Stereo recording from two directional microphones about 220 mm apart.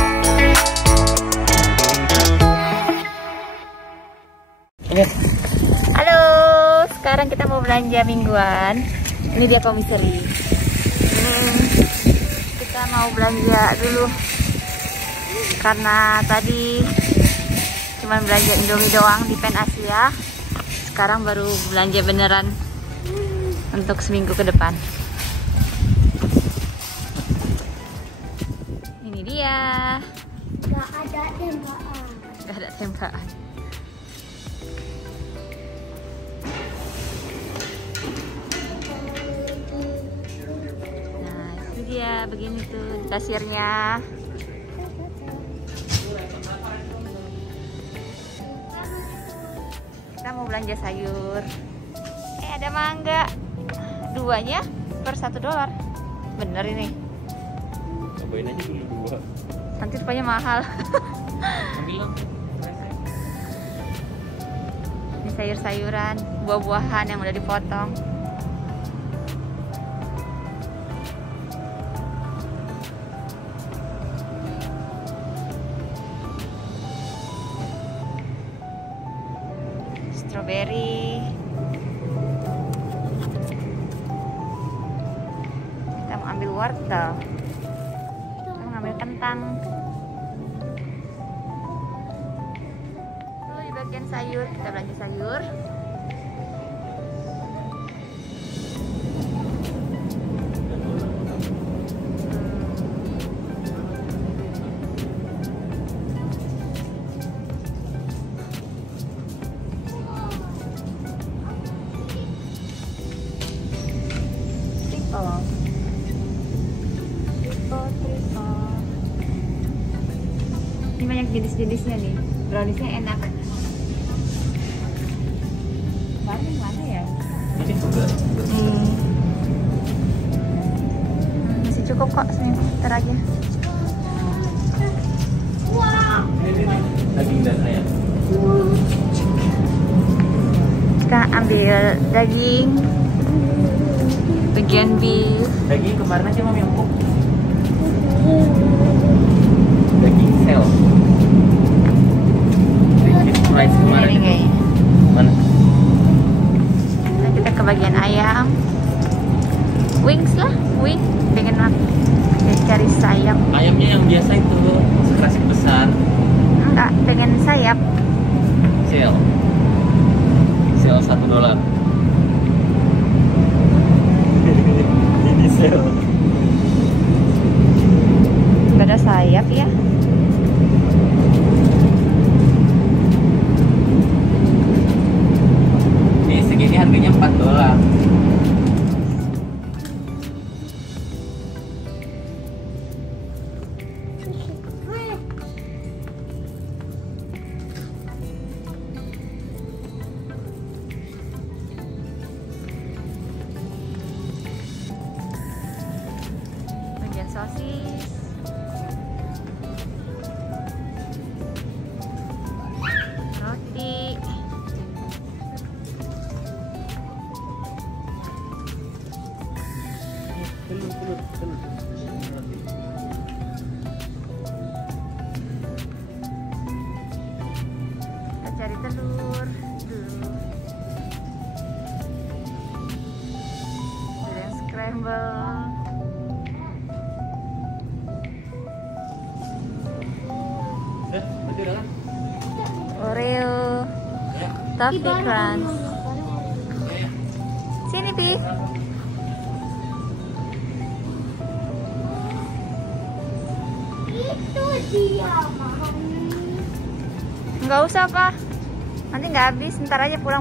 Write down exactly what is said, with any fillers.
Halo, sekarang kita mau belanja mingguan. Ini dia komiseri. Hmm, kita mau belanja dulu karena tadi cuma belanja Indomie doang di Pen Asia. Sekarang baru belanja beneran untuk seminggu ke depan. Ini dia. Gak ada tembakan. Gak ada tembakan. Ya begini tuh kasirnya. Kita mau belanja sayur. Eh ada mangga, duanya per satu dolar. Bener ini. Cobain aja dulu dua. Nanti rupanya mahal. Ambil lah. Ini sayur-sayuran, buah-buahan yang udah dipotong. Strawberry. Kita mau ambil wortel. Kita mau ambil kentang. Tuh di bagian sayur kita belanja sayur. Ini banyak jenis-jenisnya nih. Browniesnya enak. Banyak mana ya? Ini juga. Hmm. Masih cukup kok seminggu ntar aja. Daging dan ayam. Kita ambil daging. Bagian beef. Daging kemarin aja mami empuk. Daging sel. Beef rice kemarin. Mana? Nah, kita ke bagian ayam. Wings lah, wing. Pengen cari sayap. Ayamnya yang biasa itu, klasik besar. Enggak, pengen sayap. Sel. Sel satu dolar. Ini sel. Gak ada sayap ya. Ini segini harganya empat dolar. Sosis. Roti. Telur, telur, telur. Kita cari telur dulu. Ada yang scramble. Oreo, Toffee Crunch. Sini Pi. Itu dia Mami. Nggak usah Pak. Nanti nggak habis. Ntar aja pulang.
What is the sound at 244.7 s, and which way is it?
Speech, 20° left (ahead or behind).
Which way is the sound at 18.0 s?
5° left (ahead or behind).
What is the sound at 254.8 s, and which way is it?
Speech, centre (ahead or behind).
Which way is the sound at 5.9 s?
10° right (ahead or behind).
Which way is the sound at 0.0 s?
Centre (ahead or behind).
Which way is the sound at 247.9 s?
10° left (ahead or behind).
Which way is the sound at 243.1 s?
10° left (ahead or behind).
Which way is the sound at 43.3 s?
15° left (ahead or behind).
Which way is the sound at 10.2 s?
50° left (ahead or behind).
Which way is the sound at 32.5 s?
15° left (ahead or behind).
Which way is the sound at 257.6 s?
5° left (ahead or behind).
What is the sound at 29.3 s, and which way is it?
A child's voice, 20° left (ahead or behind).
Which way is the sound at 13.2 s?
10° left (ahead or behind).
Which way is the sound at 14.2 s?
45° left (ahead or behind).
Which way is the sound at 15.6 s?
5° left (ahead or behind).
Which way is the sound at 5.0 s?
20° left (ahead or behind).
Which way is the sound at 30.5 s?
Centre (ahead or behind).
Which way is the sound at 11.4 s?
50° left (ahead or behind).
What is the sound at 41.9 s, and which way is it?
A child's voice, 25° left (ahead or behind).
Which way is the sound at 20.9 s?
15° left (ahead or behind).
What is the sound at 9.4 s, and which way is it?
Speech, 20° left (ahead or behind).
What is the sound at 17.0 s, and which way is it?
Music, 50° left (ahead or behind).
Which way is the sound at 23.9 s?
Centre (ahead or behind).